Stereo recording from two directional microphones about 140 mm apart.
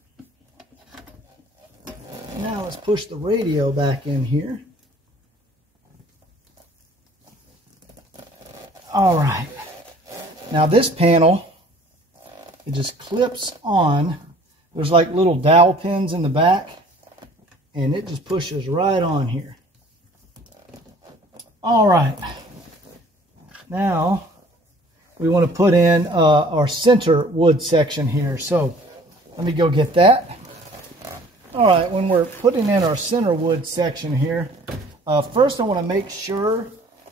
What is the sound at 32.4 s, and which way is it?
Speech, 30° right (ahead or behind).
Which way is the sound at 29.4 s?
35° right (ahead or behind).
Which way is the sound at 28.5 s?
15° right (ahead or behind).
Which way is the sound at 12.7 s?
35° right (ahead or behind).